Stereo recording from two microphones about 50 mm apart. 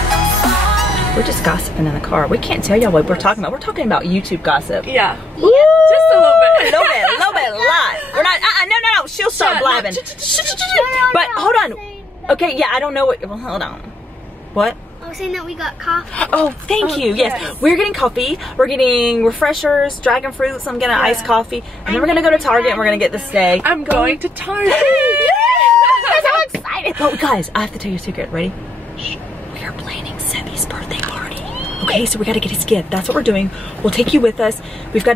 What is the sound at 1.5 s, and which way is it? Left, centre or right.
Speech, centre.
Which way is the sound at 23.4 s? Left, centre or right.
Right.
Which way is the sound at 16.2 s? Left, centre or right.
Left.